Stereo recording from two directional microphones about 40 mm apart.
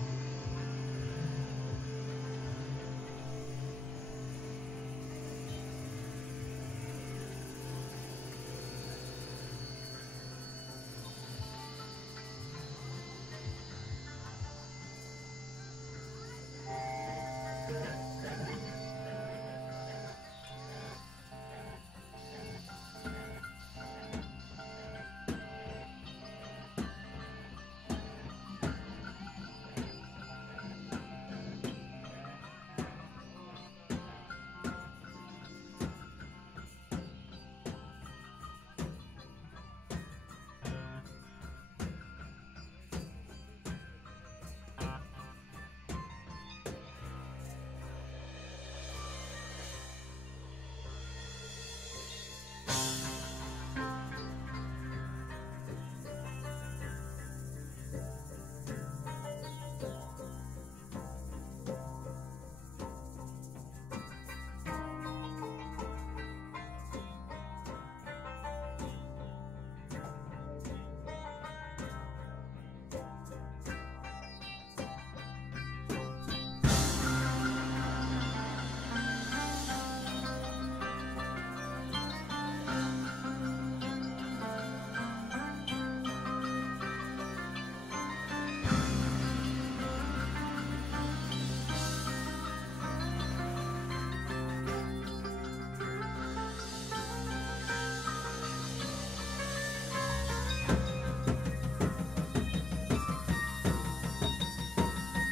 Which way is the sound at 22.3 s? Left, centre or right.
Centre.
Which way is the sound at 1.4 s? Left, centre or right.
Left.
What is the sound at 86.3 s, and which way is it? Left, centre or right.
Music, centre.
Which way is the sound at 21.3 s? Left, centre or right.
Centre.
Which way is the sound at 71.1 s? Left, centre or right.
Centre.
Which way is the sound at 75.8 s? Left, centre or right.
Centre.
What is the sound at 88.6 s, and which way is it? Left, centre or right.
Music, centre.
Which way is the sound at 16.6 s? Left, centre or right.
Centre.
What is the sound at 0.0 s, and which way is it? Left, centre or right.
Vehicle, left.